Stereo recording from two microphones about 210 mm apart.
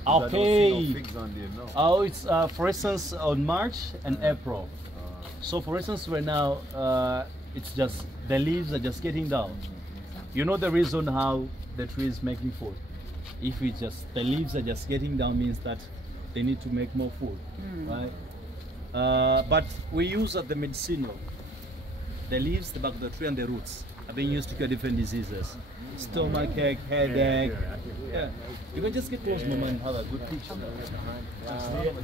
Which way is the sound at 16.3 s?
60° right (ahead or behind).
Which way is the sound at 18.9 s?
55° right (ahead or behind).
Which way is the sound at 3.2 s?
5° right (ahead or behind).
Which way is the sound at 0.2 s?
30° right (ahead or behind).